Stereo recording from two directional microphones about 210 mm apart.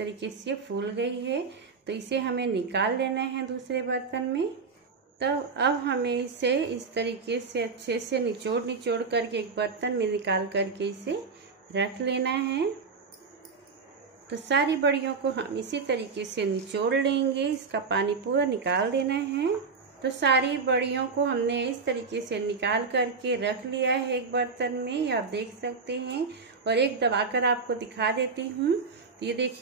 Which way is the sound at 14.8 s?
55° right (ahead or behind).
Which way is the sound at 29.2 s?
55° right (ahead or behind).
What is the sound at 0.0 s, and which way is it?
A woman's voice, 55° right (ahead or behind).